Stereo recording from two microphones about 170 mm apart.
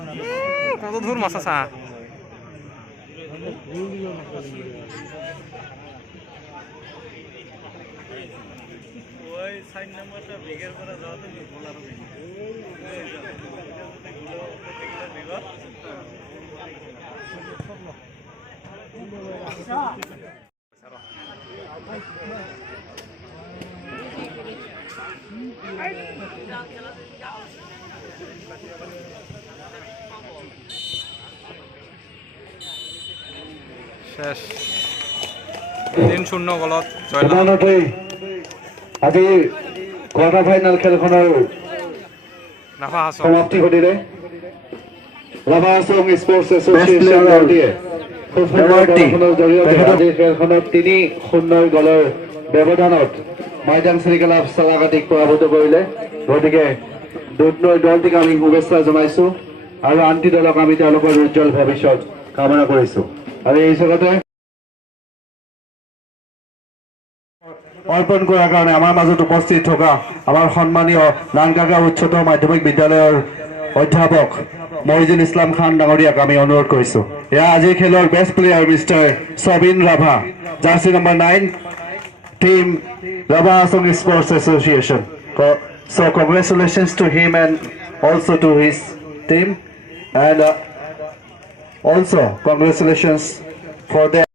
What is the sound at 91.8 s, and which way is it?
A man's voice, 30° left (ahead or behind).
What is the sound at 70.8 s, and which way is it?
A man's voice, 30° left (ahead or behind).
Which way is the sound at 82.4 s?
30° left (ahead or behind).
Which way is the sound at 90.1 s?
30° left (ahead or behind).